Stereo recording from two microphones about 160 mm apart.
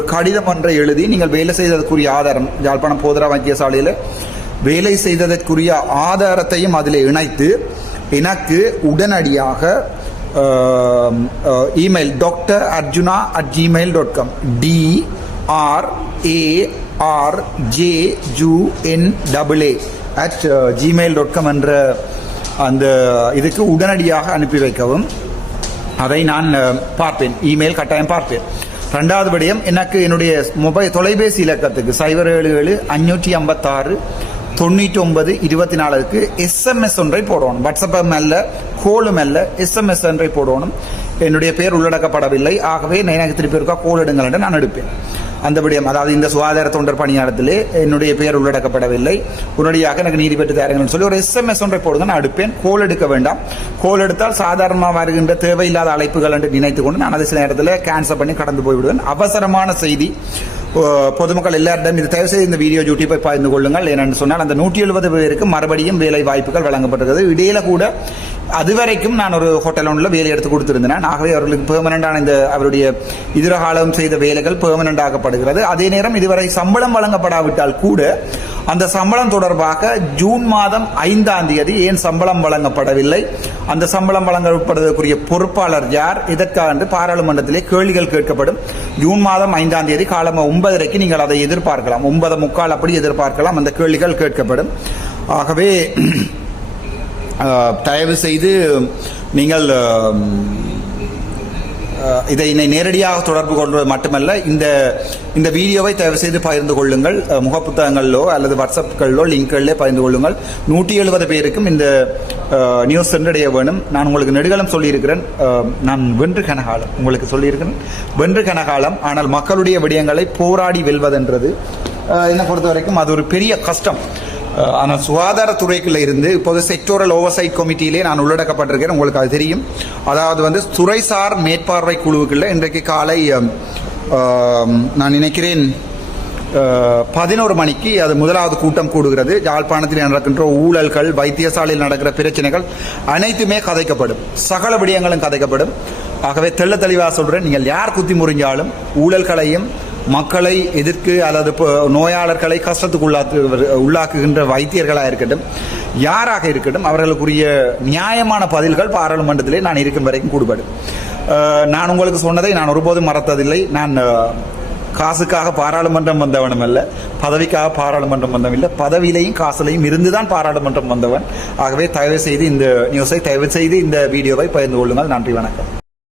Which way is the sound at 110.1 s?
10° right (ahead or behind).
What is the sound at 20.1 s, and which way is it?
Speech, 20° right (ahead or behind).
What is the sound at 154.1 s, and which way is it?
A man's voice, 15° right (ahead or behind).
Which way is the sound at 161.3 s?
15° right (ahead or behind).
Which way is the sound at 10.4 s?
10° right (ahead or behind).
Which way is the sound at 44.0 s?
10° right (ahead or behind).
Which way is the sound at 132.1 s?
10° right (ahead or behind).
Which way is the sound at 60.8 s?
20° right (ahead or behind).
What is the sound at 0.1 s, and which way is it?
Speech, 10° right (ahead or behind).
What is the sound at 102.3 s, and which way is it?
A man's voice, 10° right (ahead or behind).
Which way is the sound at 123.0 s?
10° right (ahead or behind).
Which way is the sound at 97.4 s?
10° right (ahead or behind).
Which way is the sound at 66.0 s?
15° right (ahead or behind).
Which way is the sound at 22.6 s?
10° right (ahead or behind).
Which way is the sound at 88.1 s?
15° right (ahead or behind).